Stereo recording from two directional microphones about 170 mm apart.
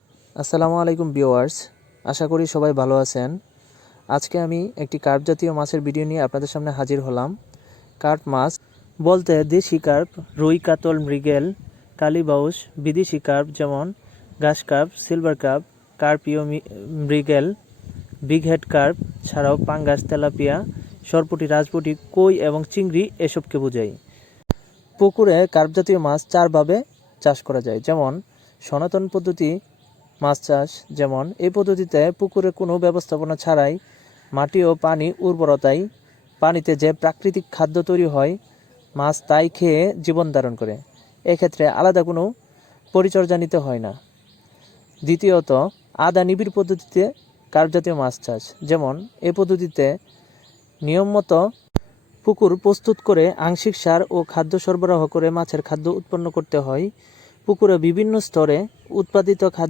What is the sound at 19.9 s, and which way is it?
Speech, 10° left (ahead or behind).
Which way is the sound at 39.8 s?
20° left (ahead or behind).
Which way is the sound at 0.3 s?
25° left (ahead or behind).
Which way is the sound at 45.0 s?
20° left (ahead or behind).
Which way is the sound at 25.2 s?
25° left (ahead or behind).